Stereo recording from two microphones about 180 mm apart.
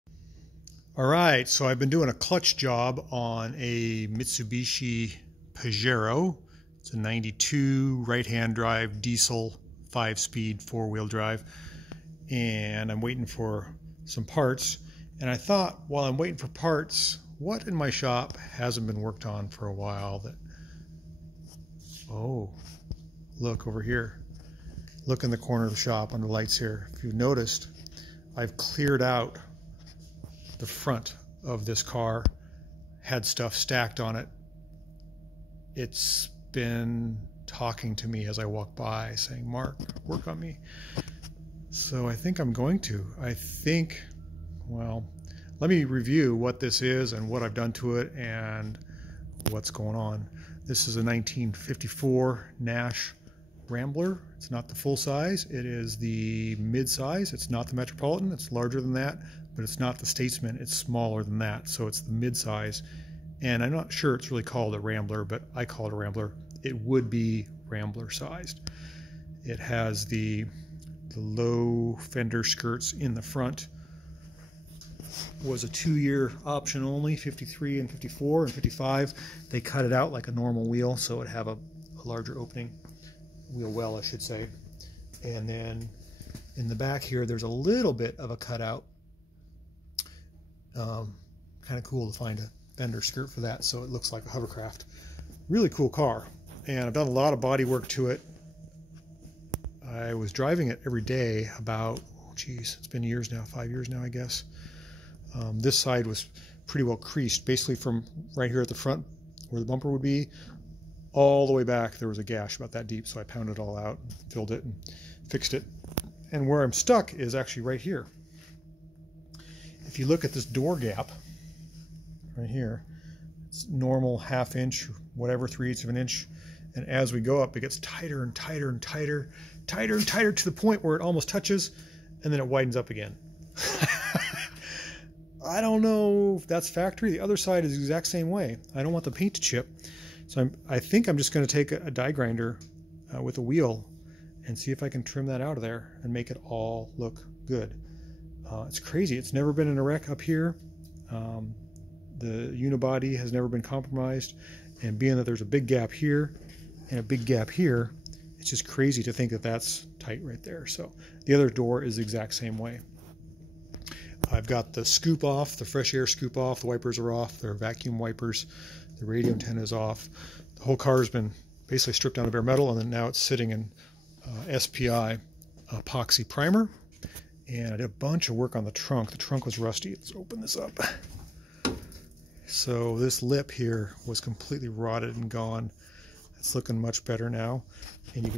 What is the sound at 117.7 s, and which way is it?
Speech, 5° left (ahead or behind).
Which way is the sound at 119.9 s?
Centre (ahead or behind).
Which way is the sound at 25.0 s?
20° right (ahead or behind).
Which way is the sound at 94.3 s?
20° left (ahead or behind).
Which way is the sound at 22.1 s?
5° right (ahead or behind).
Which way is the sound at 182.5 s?
5° right (ahead or behind).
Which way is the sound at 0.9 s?
5° left (ahead or behind).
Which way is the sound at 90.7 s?
20° left (ahead or behind).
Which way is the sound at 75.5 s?
Centre (ahead or behind).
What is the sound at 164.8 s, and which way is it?
Speech, centre (ahead or behind).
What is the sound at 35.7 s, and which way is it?
Speech, 5° right (ahead or behind).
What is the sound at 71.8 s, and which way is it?
Speech, centre (ahead or behind).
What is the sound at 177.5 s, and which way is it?
Speech, 10° right (ahead or behind).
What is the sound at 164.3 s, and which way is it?
Speech, centre (ahead or behind).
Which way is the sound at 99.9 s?
5° left (ahead or behind).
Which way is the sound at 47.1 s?
5° right (ahead or behind).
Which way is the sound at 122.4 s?
5° left (ahead or behind).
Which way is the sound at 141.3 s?
5° right (ahead or behind).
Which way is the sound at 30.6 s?
5° right (ahead or behind).